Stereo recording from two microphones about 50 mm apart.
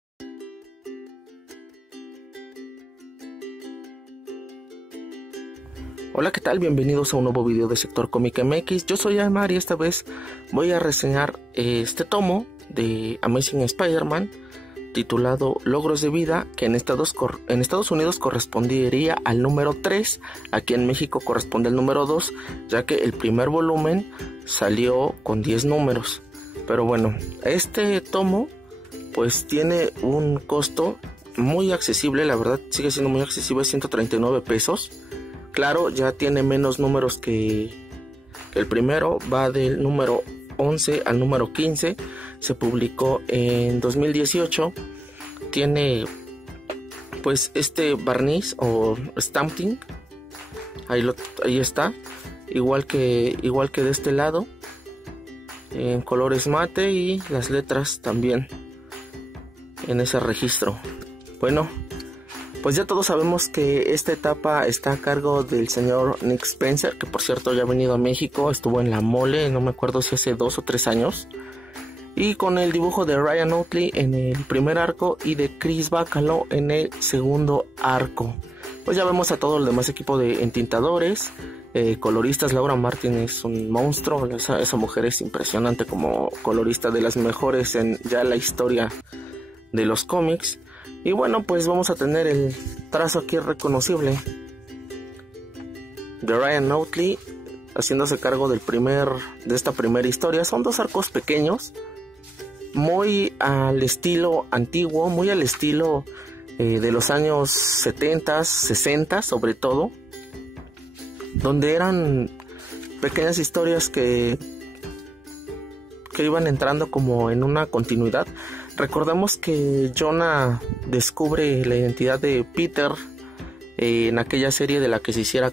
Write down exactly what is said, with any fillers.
Hola, ¿qué tal? Bienvenidos a un nuevo video de Sector Cómic M X. Yo soy Aymar y esta vez voy a reseñar este tomo de Amazing Spider-Man titulado Logros de Vida, que en Estados, en Estados Unidos correspondería al número tres, aquí en México corresponde al número dos, ya que el primer volumen salió con diez números. Pero bueno, este tomo pues tiene un costo muy accesible, la verdad sigue siendo muy accesible, ciento treinta y nueve pesos. Claro, ya tiene menos números que, que el primero, va del número once al número quince, se publicó en dos mil dieciocho, tiene pues este barniz o stamping, ahí, lo, ahí está, igual que, igual que de este lado, en colores mate, y las letras también en ese registro. Bueno, pues ya todos sabemos que esta etapa está a cargo del señor Nick Spencer, que por cierto ya ha venido a México, estuvo en la Mole, no me acuerdo si hace dos o tres años, y con el dibujo de Ryan Otley en el primer arco y de Chris Bacalo en el segundo arco. Pues ya vemos a todo el demás equipo de entintadores, eh, coloristas. Laura Martin es un monstruo, esa, esa mujer es impresionante como colorista, de las mejores en ya la historia de los cómics. Y bueno, pues vamos a tener el trazo aquí reconocible de Ryan Otley haciéndose cargo del primer, de esta primera historia. Son dos arcos pequeños, muy al estilo antiguo, muy al estilo eh, de los años setenta, sesenta sobre todo, donde eran pequeñas historias que, que iban entrando como en una continuidad. Recordemos que Jonah descubre la identidad de Peter eh, en aquella serie de la que se hiciera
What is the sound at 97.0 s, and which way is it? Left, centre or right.
Speech, right.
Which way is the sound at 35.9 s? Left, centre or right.
Right.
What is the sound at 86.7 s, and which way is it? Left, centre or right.
Speech, right.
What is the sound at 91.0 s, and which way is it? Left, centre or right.
Speech, right.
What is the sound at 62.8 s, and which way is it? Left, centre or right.
Speech, right.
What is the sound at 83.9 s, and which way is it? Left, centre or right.
Speech, right.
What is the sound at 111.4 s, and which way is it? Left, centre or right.
Speech, right.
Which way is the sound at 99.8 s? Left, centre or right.
Right.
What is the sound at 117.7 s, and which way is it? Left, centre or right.
Speech, right.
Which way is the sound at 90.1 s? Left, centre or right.
Right.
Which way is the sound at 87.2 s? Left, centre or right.
Right.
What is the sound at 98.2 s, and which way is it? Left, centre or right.
Speech, right.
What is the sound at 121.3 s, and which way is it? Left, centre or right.
Speech, right.